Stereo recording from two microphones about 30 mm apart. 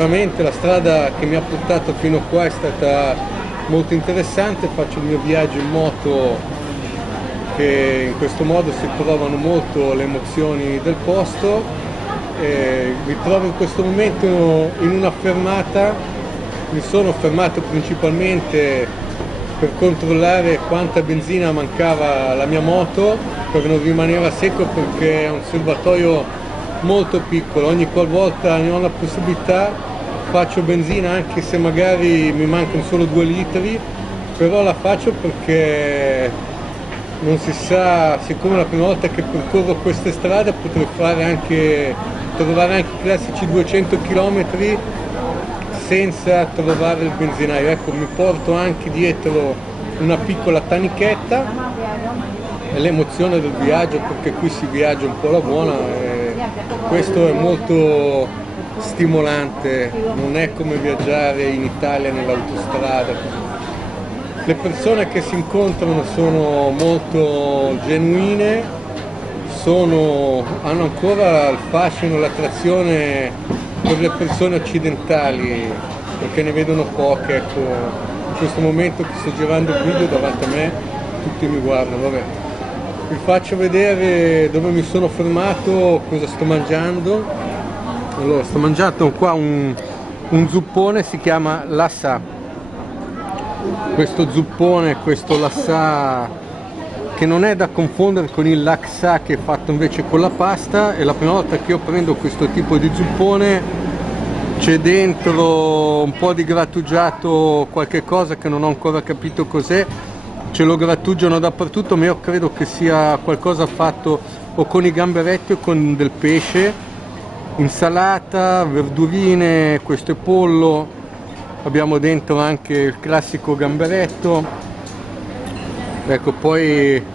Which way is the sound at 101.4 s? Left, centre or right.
Right.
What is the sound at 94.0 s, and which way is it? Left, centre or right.
Speech, right.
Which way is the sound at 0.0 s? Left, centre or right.
Centre.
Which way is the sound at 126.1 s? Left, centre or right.
Right.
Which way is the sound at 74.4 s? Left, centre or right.
Centre.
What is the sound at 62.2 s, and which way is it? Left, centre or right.
Speech, centre.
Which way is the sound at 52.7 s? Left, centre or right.
Centre.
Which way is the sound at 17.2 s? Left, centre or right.
Centre.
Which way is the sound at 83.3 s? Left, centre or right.
Centre.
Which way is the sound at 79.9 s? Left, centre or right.
Right.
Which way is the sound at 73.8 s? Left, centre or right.
Right.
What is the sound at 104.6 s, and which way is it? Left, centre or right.
Speech, right.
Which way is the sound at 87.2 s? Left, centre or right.
Right.